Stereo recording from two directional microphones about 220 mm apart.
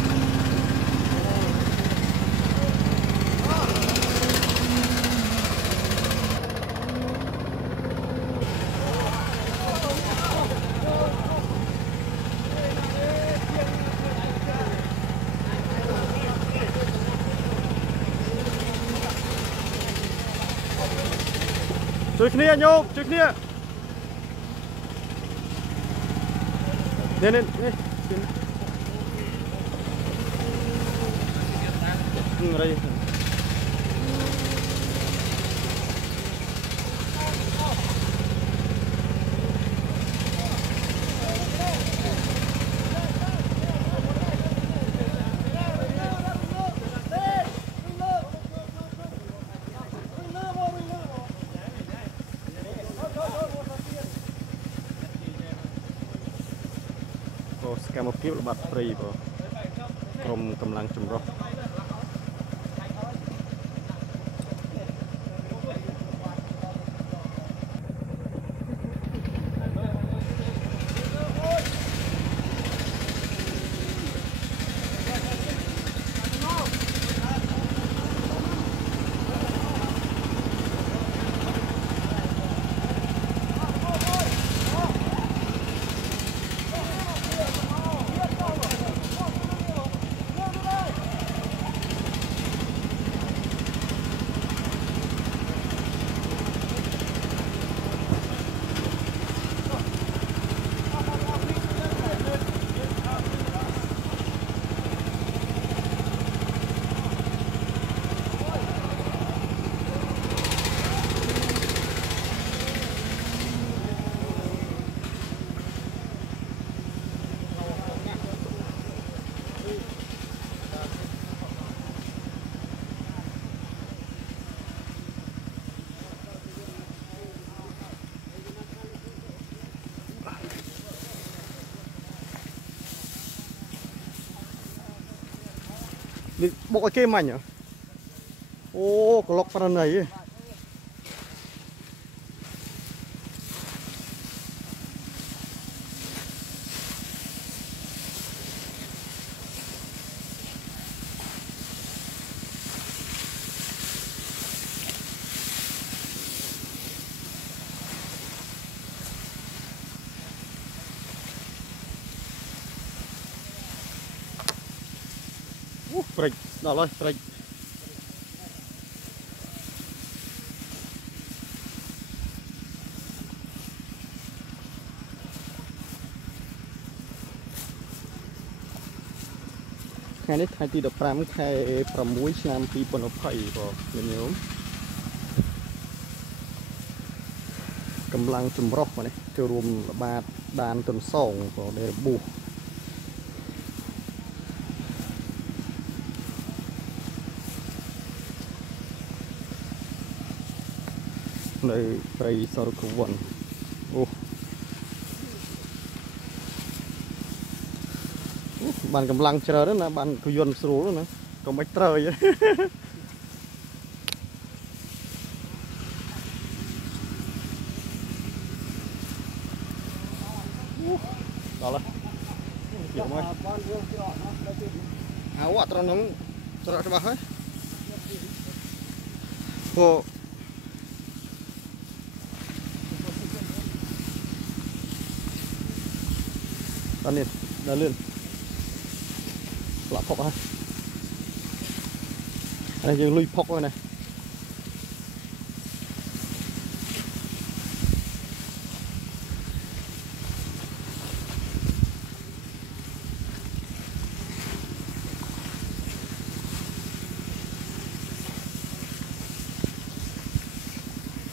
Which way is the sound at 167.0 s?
35° left (ahead or behind).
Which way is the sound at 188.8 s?
10° right (ahead or behind).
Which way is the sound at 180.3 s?
25° right (ahead or behind).